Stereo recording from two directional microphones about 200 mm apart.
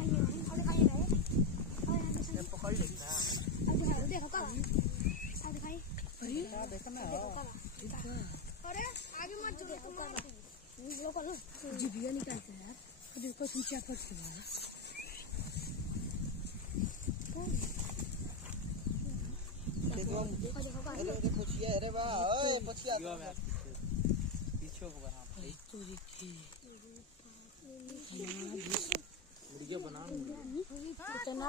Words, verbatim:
Em có khói lịch à? Ở đây ở đây có cả. Ở đây hay. Đấy. Ra đấy cái nào? अरे आगे मत जो तुम लोग को जी भी निकालते हैं अभी को तुम चेक करते हो देखो हेलो देखो छिया अरे वाह ओए पछिया पीछे को बना भाई तो देखिए वीडियो बना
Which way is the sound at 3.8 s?
45° left (ahead or behind).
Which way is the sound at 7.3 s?
40° left (ahead or behind).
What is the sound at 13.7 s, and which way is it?
Speech, 55° left (ahead or behind).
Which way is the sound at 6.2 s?
50° left (ahead or behind).